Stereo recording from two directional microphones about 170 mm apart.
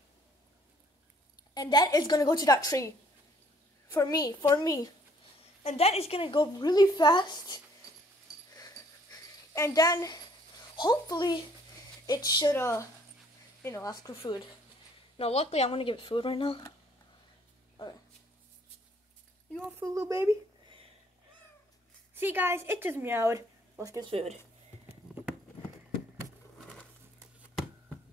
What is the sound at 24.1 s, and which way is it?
Speech, 40° right (ahead or behind).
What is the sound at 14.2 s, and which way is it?
Speech, 25° left (ahead or behind).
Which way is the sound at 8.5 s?
20° left (ahead or behind).